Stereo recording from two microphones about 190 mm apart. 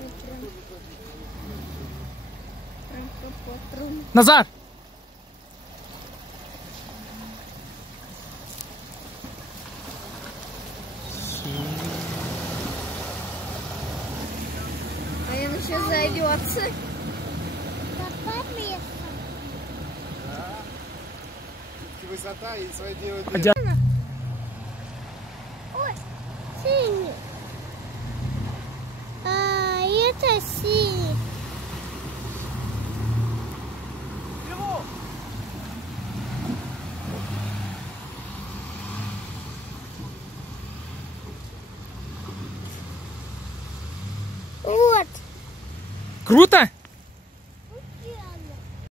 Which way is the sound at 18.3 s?
10° left (ahead or behind).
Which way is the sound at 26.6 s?
60° right (ahead or behind).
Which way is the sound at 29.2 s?
65° right (ahead or behind).